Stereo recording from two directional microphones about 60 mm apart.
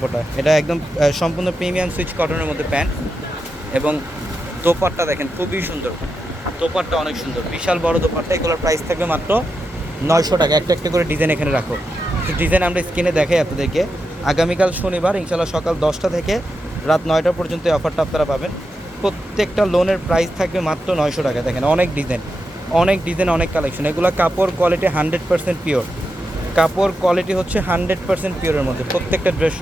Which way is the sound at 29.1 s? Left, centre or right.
Right.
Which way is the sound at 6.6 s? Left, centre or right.
Centre.